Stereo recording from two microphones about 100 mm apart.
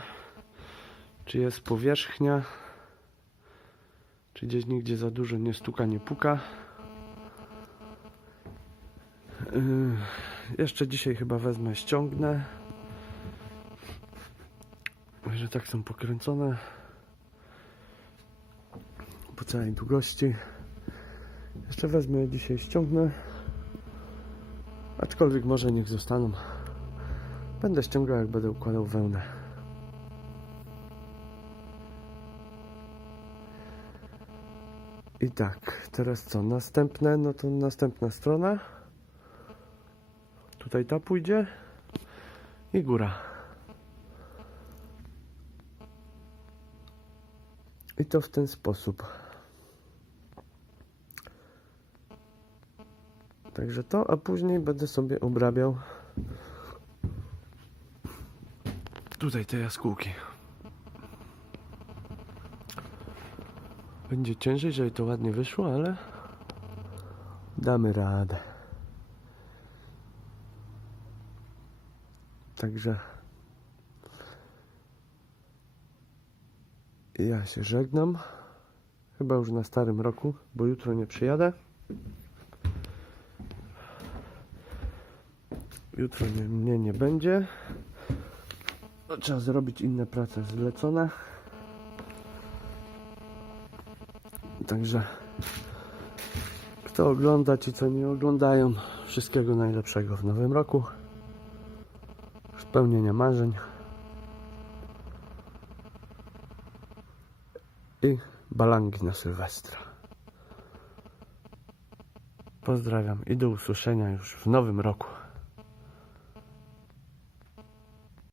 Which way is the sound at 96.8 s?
25° left (ahead or behind).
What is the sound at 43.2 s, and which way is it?
Insect, 30° left (ahead or behind).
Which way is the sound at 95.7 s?
40° left (ahead or behind).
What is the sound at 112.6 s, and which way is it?
Speech, 20° left (ahead or behind).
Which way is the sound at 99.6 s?
30° left (ahead or behind).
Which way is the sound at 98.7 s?
65° left (ahead or behind).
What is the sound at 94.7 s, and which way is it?
Speech, 35° left (ahead or behind).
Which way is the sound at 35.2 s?
35° left (ahead or behind).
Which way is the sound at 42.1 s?
5° left (ahead or behind).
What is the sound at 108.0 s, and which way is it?
Speech, 40° left (ahead or behind).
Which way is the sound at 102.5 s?
40° left (ahead or behind).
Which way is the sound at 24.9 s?
40° left (ahead or behind).